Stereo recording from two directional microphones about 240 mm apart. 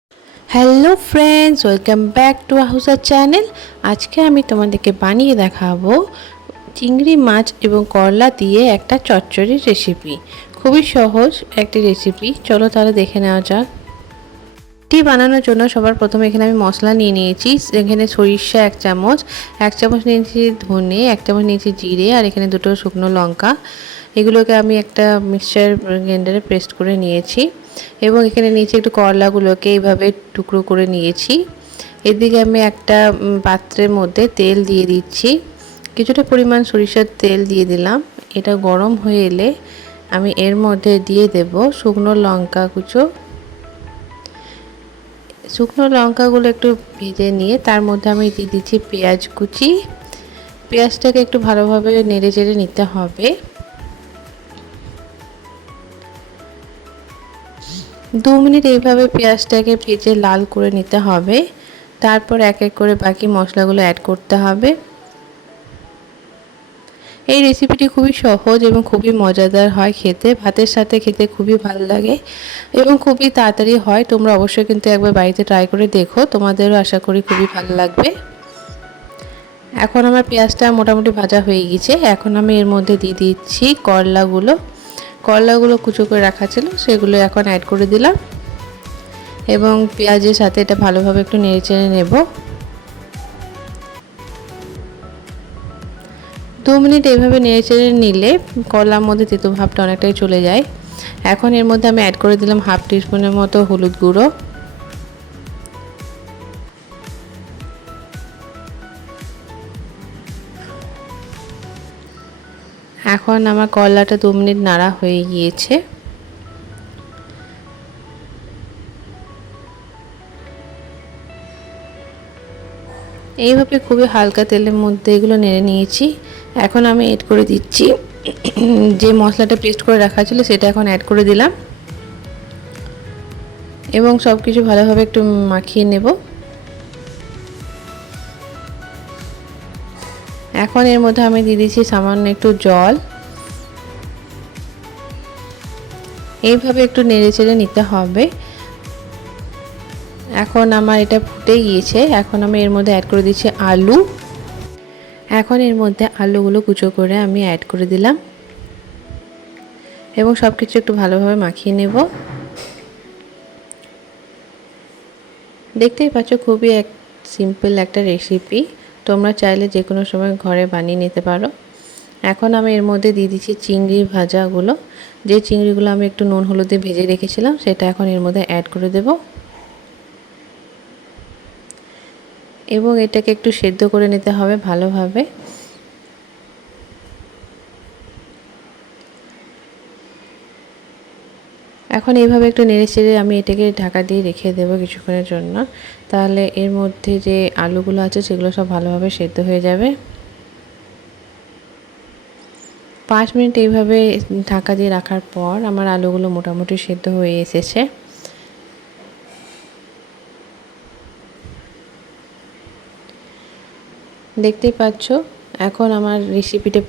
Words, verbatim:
Hello friends, welcome back to আহুসা channel. আজকে আমি তোমাদেরকে বানিয়ে দেখাবো চিংড়ি মাছ এবং করলা দিয়ে একটা চচ্চড়ির রেসিপি। খুবই সহজ একটি রেসিপি, চলো তাহলে দেখে নেওয়া যাক। এটি বানানোর জন্য সবার প্রথমে এখানে আমি মশলা নিয়ে নিয়েছি। এখানে সরিষা এক চামচ, এক চামচ নিয়েছি ধনে, এক চামচ নিয়েছি জিরে, আর এখানে দুটো শুকনো লঙ্কা। এগুলোকে আমি একটা মিক্সচার গ্রাইন্ডারে পেস্ট করে নিয়েছি এবং এখানে নিয়েছি একটু করলাগুলোকে এইভাবে টুকরো করে নিয়েছি। এদিকে আমি একটা পাত্রের মধ্যে তেল দিয়ে দিচ্ছি, কিছুটা পরিমাণ সরিষার তেল দিয়ে দিলাম। এটা গরম হয়ে এলে আমি এর মধ্যে দিয়ে দেব শুকনো লঙ্কা কুচো। শুকনো লঙ্কাগুলো একটু ভেজে নিয়ে তার মধ্যে আমি দিয়ে দিচ্ছি পেঁয়াজ কুচি। পেঁয়াজটাকে একটু ভালোভাবে নেড়ে চেড়ে নিতে হবে। দু মিনিট এইভাবে পেঁয়াজটাকে ভেজে লাল করে নিতে হবে। তারপর এক এক করে বাকি মশলাগুলো অ্যাড করতে হবে। এই রেসিপিটি খুবই সহজ এবং খুবই মজাদার হয় খেতে, ভাতের সাথে খেতে খুবই ভালো লাগে এবং খুবই তাড়াতাড়ি হয়। তোমরা অবশ্যই কিন্তু একবার বাড়িতে ট্রাই করে দেখো, তোমাদেরও আশা করি খুবই ভালো লাগবে। এখন আমার পেঁয়াজটা মোটামুটি ভাজা হয়ে গেছে। এখন আমি এর মধ্যে দিয়ে দিচ্ছি করলাগুলো। করলাগুলো কুচো করে রাখা ছিল সেগুলো এখন অ্যাড করে দিলাম এবং পেঁয়াজের সাথে এটা ভালোভাবে একটু নেড়ে চেড়ে নেব। দু মিনিট এইভাবে নেড়ে চেড়ে নিলে করলার মধ্যে তেতো ভাবটা অনেকটাই চলে যায়। এখন এর মধ্যে আমি অ্যাড করে দিলাম হাফ টিস্পুনের মতো হলুদ গুঁড়ো, এখন আমার করলাটা দু মিনিট নাড়া হয়ে গিয়েছে। এইভাবে খুবই হালকা তেলের মধ্যে এগুলো নেড়ে নিয়েছি। এখন আমি অ্যাড করে দিচ্ছি যে মশলাটা পেস্ট করে রাখা ছিল সেটা এখন অ্যাড করে দিলাম এবং সব কিছু ভালোভাবে একটু মাখিয়ে নেব। এখন এর মধ্যে আমি দিয়ে দিচ্ছি সামান্য একটু জল। এইভাবে একটু নেড়ে চেড়ে নিতে হবে। এখন আমার এটা ফুটে গিয়েছে। এখন আমি এর মধ্যে অ্যাড করে দিচ্ছি আলু। এখন এর মধ্যে আলুগুলো কুচো করে আমি অ্যাড করে দিলাম এবং সব কিছু একটু ভালোভাবে মাখিয়ে নেব। দেখতেই পাচ্ছ খুবই এক সিম্পল একটা রেসিপি, তোমরা চাইলে যে কোনো সময় ঘরে বানিয়ে নিতে পারো। এখন আমি এর মধ্যে দিয়ে দিচ্ছি চিংড়ি ভাজাগুলো। যে চিংড়িগুলো আমি একটু নুন হলুদে ভেজে রেখেছিলাম সেটা এখন এর মধ্যে অ্যাড করে দেব এবং এটাকে একটু সেদ্ধ করে নিতে হবে ভালোভাবে। এখন এইভাবে একটু নেড়ে চেড়ে আমি এটাকে ঢাকা দিয়ে রেখে দেবো কিছুক্ষণের জন্য। তাহলে এর মধ্যে যে আলুগুলো আছে সেগুলো সব ভালোভাবে সেদ্ধ হয়ে যাবে। পাঁচ মিনিট এইভাবে ঢাকা দিয়ে রাখার পর আমার আলুগুলো মোটামুটি সেদ্ধ হয়ে এসেছে। দেখতেই পাচ্ছ এখন আমার রেসিপিটা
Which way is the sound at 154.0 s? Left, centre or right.
Centre.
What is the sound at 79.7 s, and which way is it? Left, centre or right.
Speech, right.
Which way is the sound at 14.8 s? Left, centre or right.
Right.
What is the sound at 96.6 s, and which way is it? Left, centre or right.
A woman's voice, right.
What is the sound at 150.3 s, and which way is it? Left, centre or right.
A woman's voice, right.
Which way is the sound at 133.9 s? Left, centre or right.
Right.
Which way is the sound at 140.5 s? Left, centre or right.
Right.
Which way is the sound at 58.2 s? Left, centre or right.
Right.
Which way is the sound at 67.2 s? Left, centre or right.
Right.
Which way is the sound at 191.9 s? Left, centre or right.
Right.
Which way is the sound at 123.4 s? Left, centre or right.
Right.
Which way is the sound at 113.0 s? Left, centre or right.
Right.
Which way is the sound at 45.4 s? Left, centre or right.
Right.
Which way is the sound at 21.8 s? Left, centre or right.
Right.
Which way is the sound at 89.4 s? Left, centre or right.
Right.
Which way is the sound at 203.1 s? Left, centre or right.
Right.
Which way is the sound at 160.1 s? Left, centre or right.
Right.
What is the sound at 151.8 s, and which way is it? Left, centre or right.
Speech, right.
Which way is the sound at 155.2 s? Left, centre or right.
Right.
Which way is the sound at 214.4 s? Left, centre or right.
Right.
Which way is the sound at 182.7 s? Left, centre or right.
Right.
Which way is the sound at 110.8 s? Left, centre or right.
Centre.